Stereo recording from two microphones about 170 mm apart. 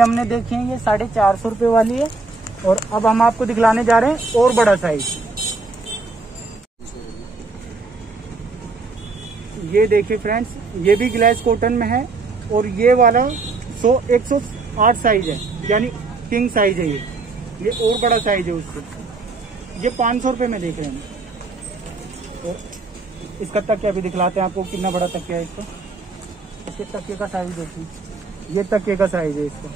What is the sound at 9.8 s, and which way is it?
Speech, 60° right (ahead or behind).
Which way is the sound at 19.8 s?
45° right (ahead or behind).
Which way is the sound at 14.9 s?
55° right (ahead or behind).